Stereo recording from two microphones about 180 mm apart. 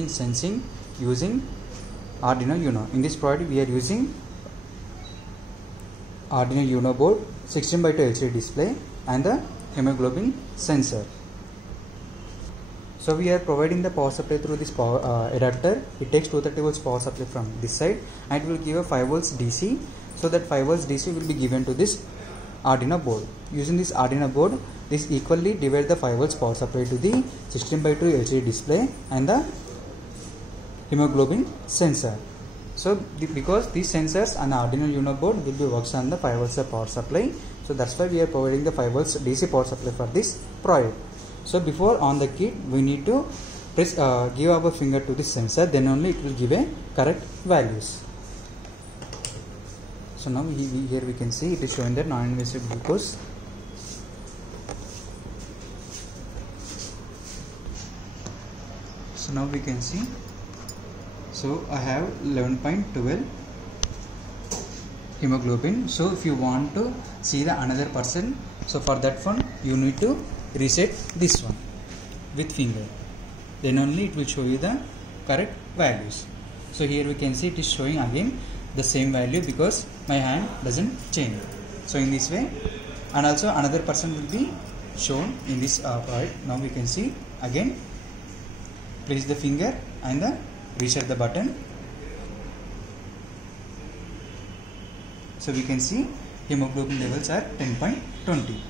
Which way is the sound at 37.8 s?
20° left (ahead or behind).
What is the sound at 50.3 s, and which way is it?
A man's voice, 30° left (ahead or behind).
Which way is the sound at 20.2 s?
15° left (ahead or behind).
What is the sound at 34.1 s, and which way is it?
Speech, 15° left (ahead or behind).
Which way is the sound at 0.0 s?
15° left (ahead or behind).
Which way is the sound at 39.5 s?
20° left (ahead or behind).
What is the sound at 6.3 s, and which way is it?
Speech, 30° left (ahead or behind).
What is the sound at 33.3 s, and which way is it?
Speech, 5° left (ahead or behind).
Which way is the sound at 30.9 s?
35° left (ahead or behind).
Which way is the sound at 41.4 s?
35° left (ahead or behind).